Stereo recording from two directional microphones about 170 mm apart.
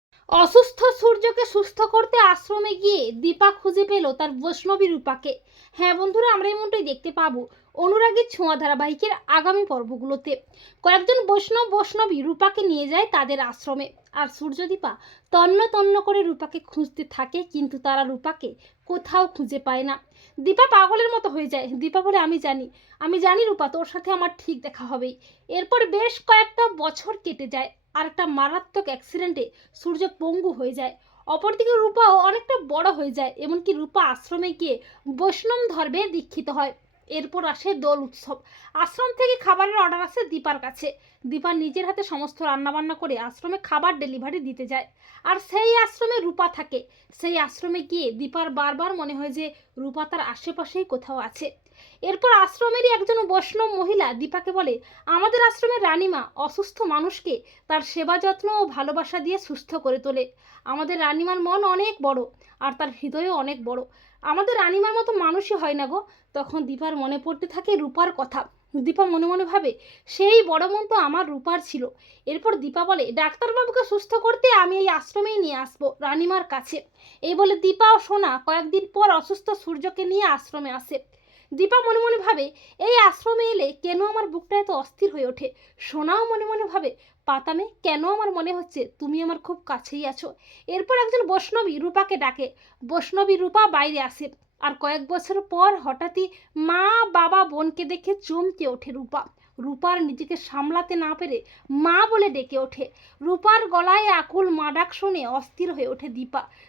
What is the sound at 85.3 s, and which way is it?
A woman's voice, 20° right (ahead or behind).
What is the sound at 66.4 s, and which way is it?
Speech, 35° right (ahead or behind).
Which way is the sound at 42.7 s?
20° right (ahead or behind).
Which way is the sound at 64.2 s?
20° right (ahead or behind).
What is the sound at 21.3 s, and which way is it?
A woman's voice, 20° right (ahead or behind).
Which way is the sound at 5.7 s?
35° right (ahead or behind).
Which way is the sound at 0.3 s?
40° right (ahead or behind).